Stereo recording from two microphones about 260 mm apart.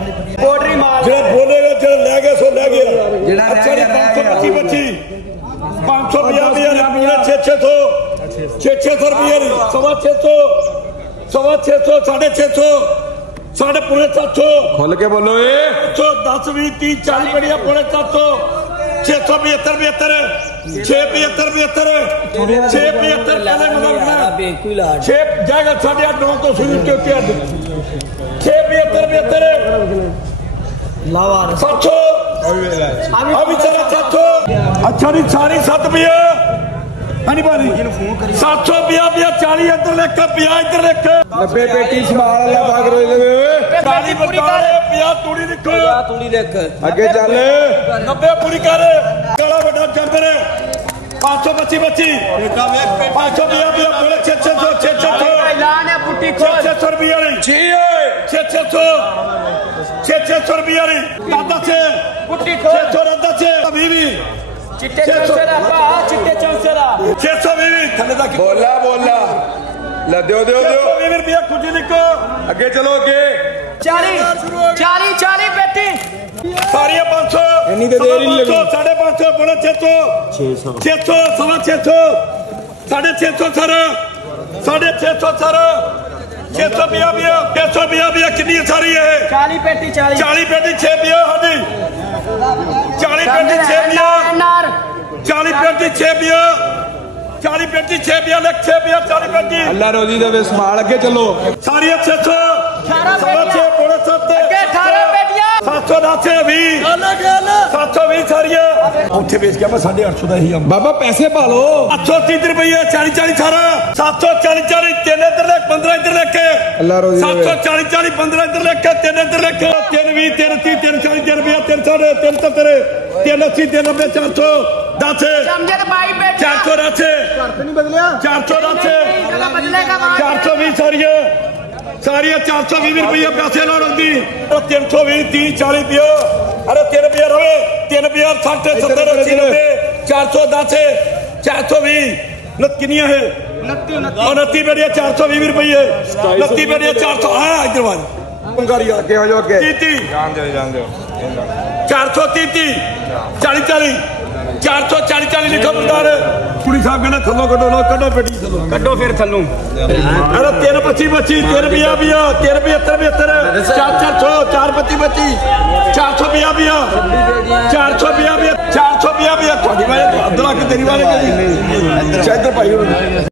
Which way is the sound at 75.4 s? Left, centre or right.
Centre.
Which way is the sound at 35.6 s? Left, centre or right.
Centre.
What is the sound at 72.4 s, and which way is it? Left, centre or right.
Speech, right.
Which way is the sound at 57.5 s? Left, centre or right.
Right.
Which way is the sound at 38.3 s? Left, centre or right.
Centre.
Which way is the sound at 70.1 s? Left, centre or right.
Right.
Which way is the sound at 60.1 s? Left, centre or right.
Centre.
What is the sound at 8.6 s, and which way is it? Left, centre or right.
A man's voice, right.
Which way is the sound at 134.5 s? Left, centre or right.
Centre.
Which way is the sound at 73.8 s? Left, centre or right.
Centre.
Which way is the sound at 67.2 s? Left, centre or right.
Centre.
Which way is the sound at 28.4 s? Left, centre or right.
Right.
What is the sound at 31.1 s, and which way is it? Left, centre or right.
A man's voice, right.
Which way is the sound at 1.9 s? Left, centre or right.
Right.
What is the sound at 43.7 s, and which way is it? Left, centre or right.
A man's voice, centre.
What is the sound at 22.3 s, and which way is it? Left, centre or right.
A man's voice, right.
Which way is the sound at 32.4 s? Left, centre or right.
Right.